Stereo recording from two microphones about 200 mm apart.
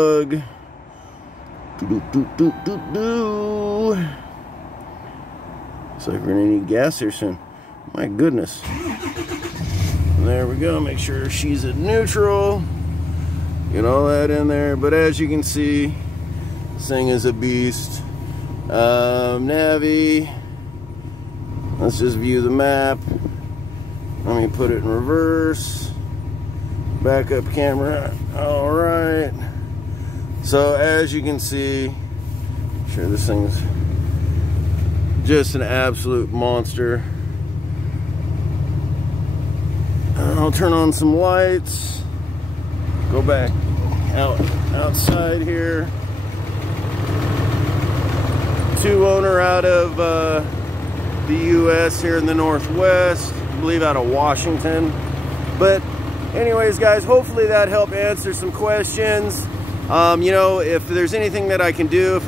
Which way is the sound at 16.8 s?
20° left (ahead or behind).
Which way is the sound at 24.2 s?
20° left (ahead or behind).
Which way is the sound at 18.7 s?
20° left (ahead or behind).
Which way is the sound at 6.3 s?
5° right (ahead or behind).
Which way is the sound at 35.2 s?
Centre (ahead or behind).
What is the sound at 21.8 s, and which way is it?
Speech, 20° left (ahead or behind).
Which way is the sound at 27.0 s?
15° left (ahead or behind).